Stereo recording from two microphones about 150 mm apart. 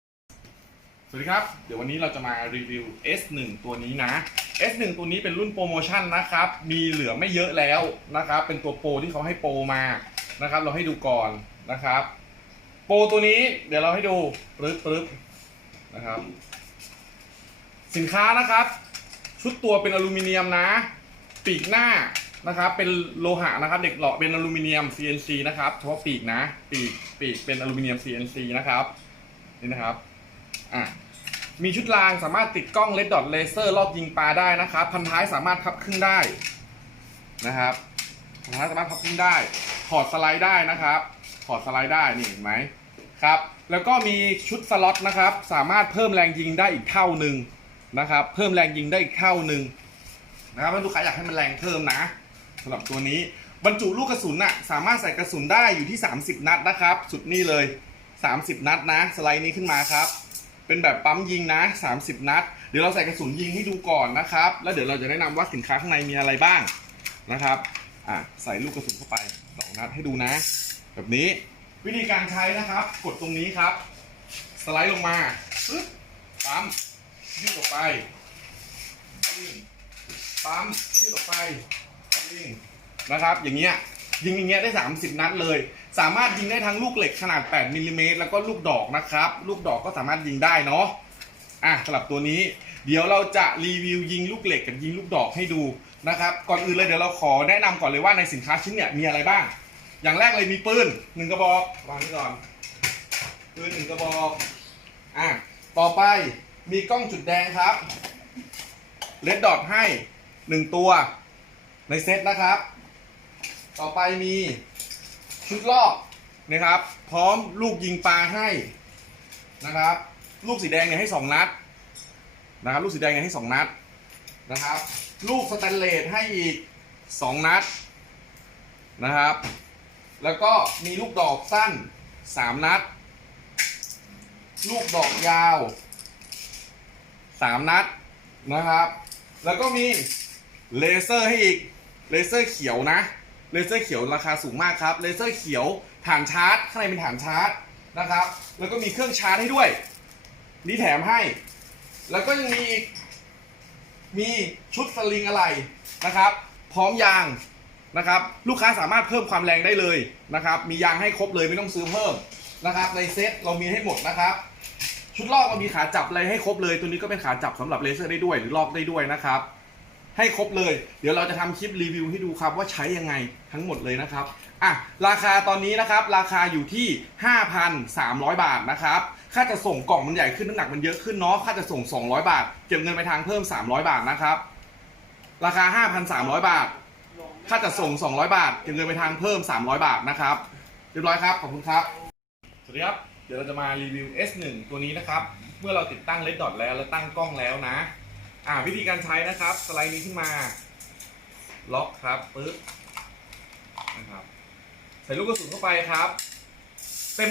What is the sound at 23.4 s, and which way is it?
Speech, centre (ahead or behind).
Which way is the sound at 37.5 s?
20° right (ahead or behind).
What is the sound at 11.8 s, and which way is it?
Speech, 15° right (ahead or behind).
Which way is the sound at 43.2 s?
15° right (ahead or behind).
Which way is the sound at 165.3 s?
15° left (ahead or behind).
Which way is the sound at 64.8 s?
70° right (ahead or behind).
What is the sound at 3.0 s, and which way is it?
Speech, centre (ahead or behind).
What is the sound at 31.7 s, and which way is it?
Speech, 25° right (ahead or behind).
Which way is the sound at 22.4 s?
15° right (ahead or behind).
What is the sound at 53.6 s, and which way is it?
Speech, 25° right (ahead or behind).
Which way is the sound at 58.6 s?
40° right (ahead or behind).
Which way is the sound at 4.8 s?
20° right (ahead or behind).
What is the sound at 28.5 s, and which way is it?
Speech, 15° right (ahead or behind).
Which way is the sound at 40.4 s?
5° left (ahead or behind).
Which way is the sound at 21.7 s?
30° right (ahead or behind).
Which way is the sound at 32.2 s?
10° right (ahead or behind).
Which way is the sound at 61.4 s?
40° right (ahead or behind).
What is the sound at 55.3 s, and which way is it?
Speech, 15° left (ahead or behind).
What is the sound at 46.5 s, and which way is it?
A man's voice, 30° right (ahead or behind).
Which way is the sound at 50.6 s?
25° right (ahead or behind).